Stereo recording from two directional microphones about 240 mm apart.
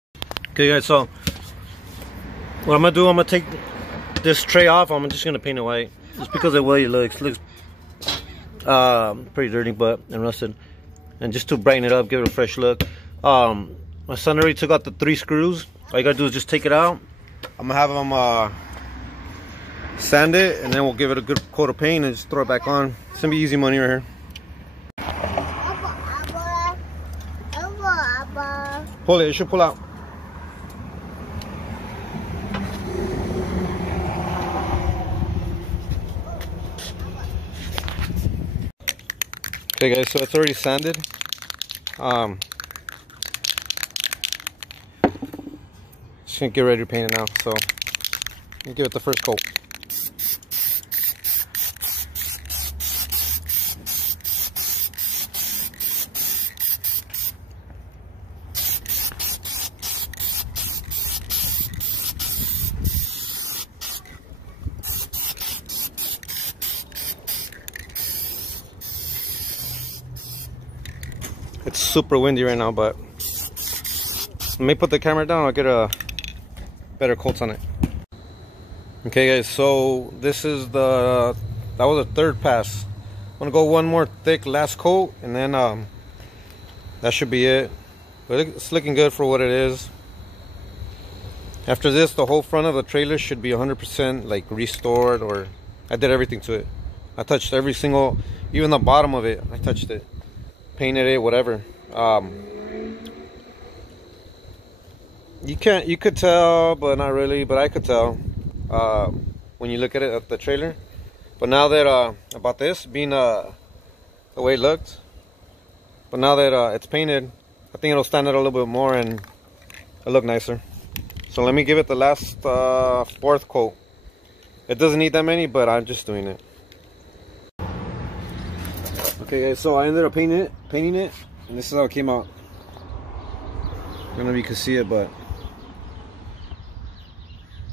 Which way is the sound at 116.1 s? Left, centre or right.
Centre.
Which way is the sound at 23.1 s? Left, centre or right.
Centre.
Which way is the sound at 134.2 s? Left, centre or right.
Right.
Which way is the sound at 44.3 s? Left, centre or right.
Centre.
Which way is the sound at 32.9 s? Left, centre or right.
Left.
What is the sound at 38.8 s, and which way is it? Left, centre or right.
Typing, right.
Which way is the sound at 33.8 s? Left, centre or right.
Left.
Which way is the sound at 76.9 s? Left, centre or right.
Centre.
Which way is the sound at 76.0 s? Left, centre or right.
Right.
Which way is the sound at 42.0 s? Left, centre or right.
Centre.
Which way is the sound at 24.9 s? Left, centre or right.
Left.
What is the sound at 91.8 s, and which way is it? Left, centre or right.
Speech, centre.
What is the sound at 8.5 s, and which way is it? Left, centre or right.
Speech, centre.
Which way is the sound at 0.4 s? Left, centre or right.
Centre.